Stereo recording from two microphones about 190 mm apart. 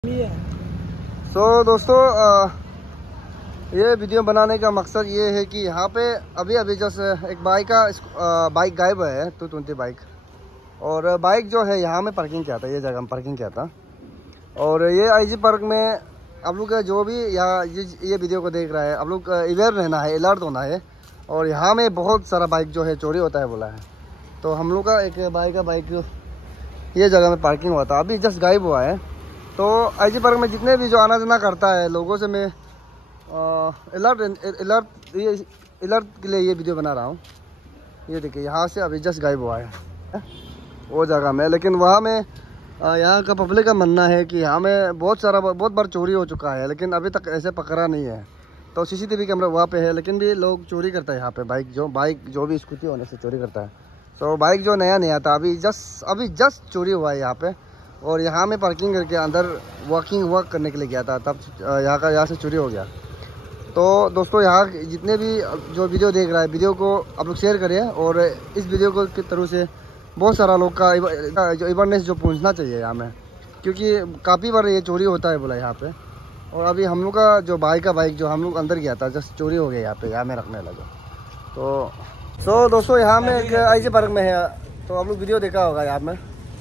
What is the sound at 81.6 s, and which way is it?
Speech, 10° right (ahead or behind).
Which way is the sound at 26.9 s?
25° right (ahead or behind).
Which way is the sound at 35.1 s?
5° right (ahead or behind).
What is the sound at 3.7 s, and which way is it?
Speech, 10° right (ahead or behind).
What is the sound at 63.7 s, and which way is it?
Speech, centre (ahead or behind).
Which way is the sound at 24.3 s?
25° right (ahead or behind).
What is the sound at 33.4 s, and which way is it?
Speech, 35° right (ahead or behind).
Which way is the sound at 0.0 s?
50° right (ahead or behind).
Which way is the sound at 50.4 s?
40° right (ahead or behind).